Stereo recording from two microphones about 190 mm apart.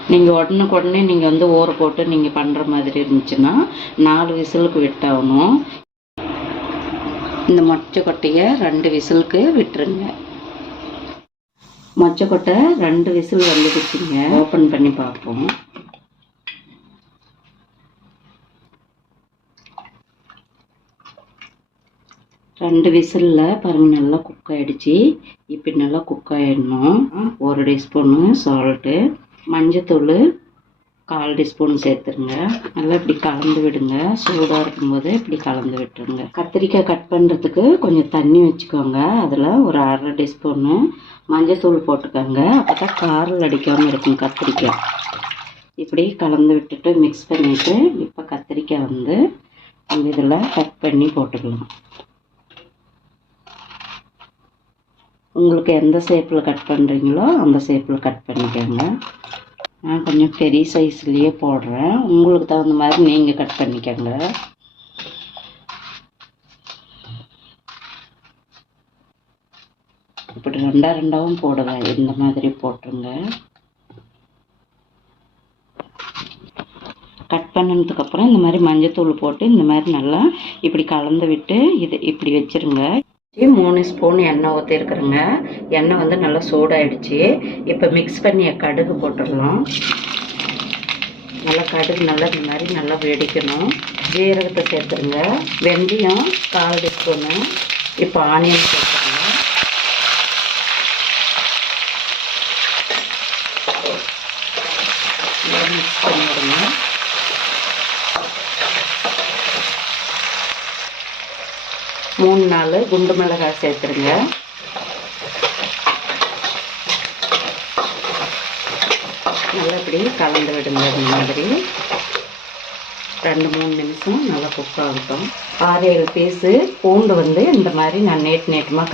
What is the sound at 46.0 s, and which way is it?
Speech, 30° left (ahead or behind).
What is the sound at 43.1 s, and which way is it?
Speech, 35° left (ahead or behind).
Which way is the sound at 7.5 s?
45° left (ahead or behind).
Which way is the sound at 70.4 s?
40° left (ahead or behind).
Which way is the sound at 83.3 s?
55° left (ahead or behind).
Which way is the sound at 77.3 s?
35° left (ahead or behind).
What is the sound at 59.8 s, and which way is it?
Speech, 40° left (ahead or behind).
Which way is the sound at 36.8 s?
30° left (ahead or behind).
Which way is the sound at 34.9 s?
35° left (ahead or behind).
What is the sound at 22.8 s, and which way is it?
Speech, 35° left (ahead or behind).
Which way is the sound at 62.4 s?
35° left (ahead or behind).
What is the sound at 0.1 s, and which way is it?
Speech, 35° left (ahead or behind).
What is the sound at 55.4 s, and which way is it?
Speech, 35° left (ahead or behind).